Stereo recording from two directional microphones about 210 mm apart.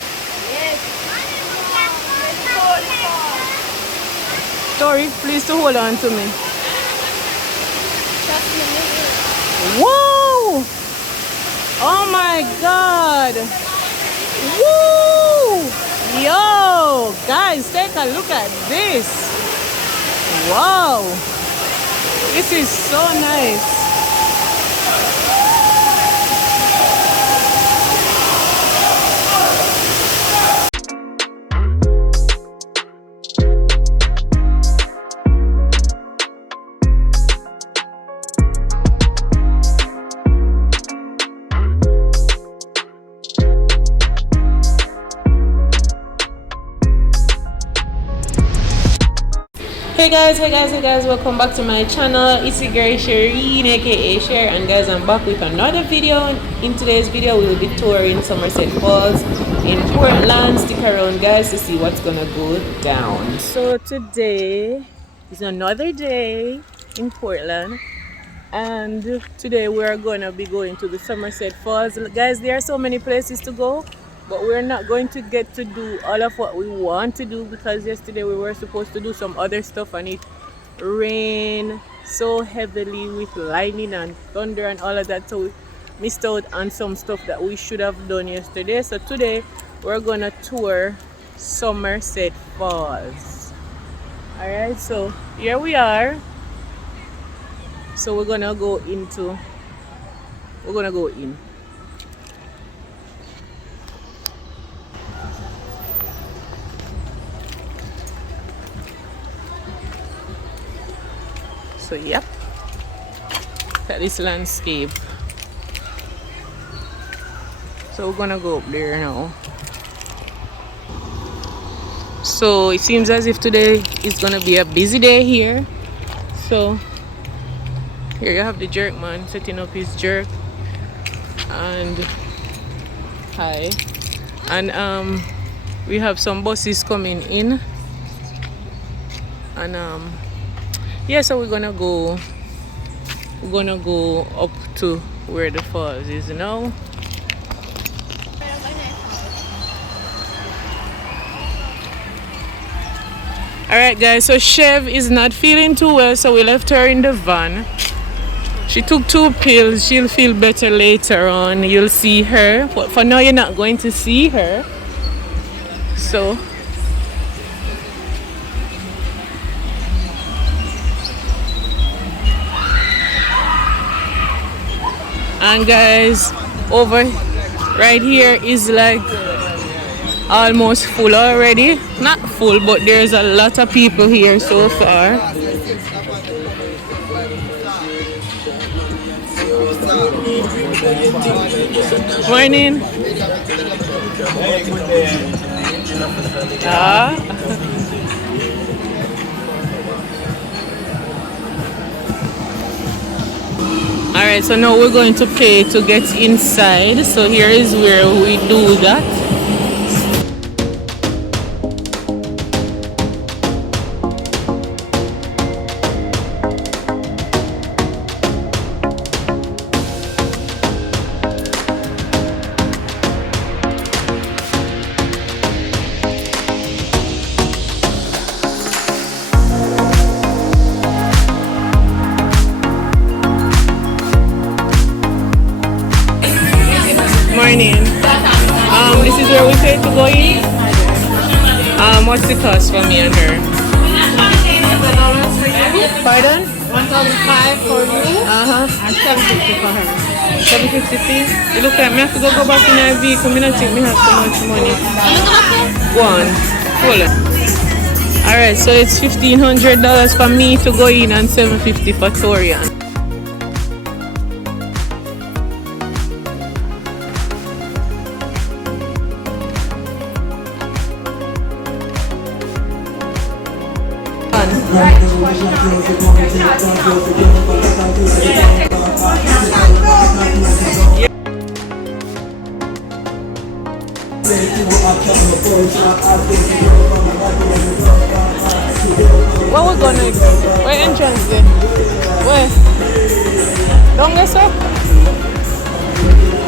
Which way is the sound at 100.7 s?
15° right (ahead or behind).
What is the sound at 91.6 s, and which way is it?
Speech, 15° right (ahead or behind).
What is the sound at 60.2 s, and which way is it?
Speech, 15° left (ahead or behind).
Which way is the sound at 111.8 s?
15° right (ahead or behind).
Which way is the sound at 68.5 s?
5° right (ahead or behind).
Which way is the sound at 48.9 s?
Centre (ahead or behind).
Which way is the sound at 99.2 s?
5° right (ahead or behind).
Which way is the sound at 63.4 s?
15° right (ahead or behind).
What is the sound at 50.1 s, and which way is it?
Speech, 10° left (ahead or behind).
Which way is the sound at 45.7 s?
Centre (ahead or behind).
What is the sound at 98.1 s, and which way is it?
Speech, 25° right (ahead or behind).